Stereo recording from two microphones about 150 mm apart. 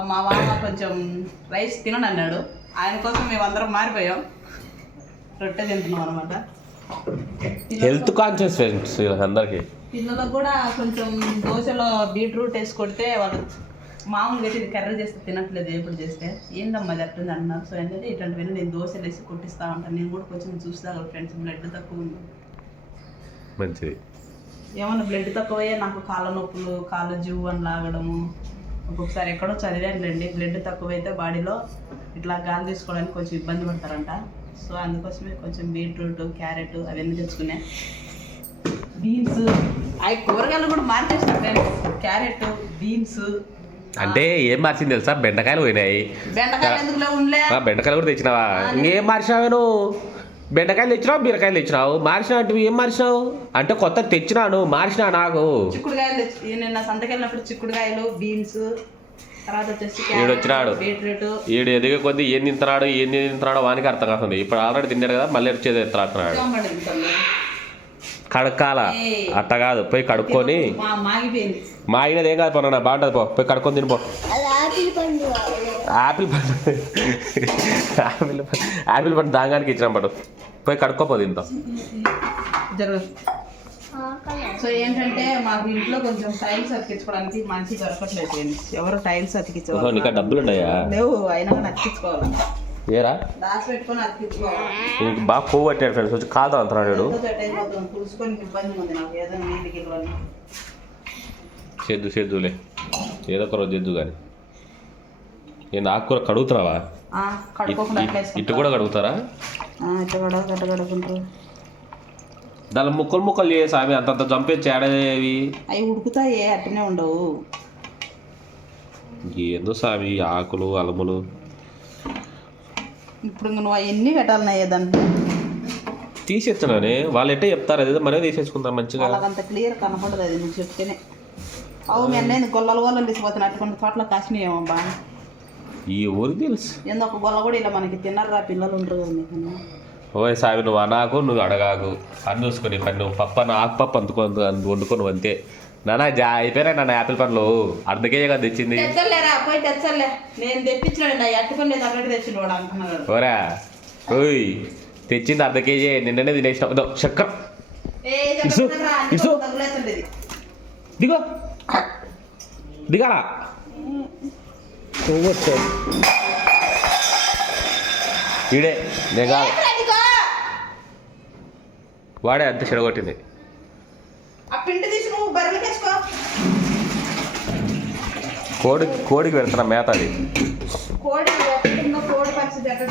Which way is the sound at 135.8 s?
10° left (ahead or behind).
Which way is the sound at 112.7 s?
Centre (ahead or behind).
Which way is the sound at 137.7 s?
50° right (ahead or behind).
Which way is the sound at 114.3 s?
Centre (ahead or behind).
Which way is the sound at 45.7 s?
20° left (ahead or behind).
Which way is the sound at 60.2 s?
15° left (ahead or behind).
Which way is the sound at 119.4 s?
5° left (ahead or behind).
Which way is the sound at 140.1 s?
5° left (ahead or behind).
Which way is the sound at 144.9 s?
10° left (ahead or behind).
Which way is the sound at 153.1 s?
20° left (ahead or behind).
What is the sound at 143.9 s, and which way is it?
A man's voice, 30° left (ahead or behind).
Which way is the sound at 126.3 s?
5° left (ahead or behind).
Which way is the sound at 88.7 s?
65° left (ahead or behind).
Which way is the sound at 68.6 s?
20° left (ahead or behind).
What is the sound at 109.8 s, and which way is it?
Speech, 50° right (ahead or behind).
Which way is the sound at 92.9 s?
60° left (ahead or behind).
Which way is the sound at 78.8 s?
15° left (ahead or behind).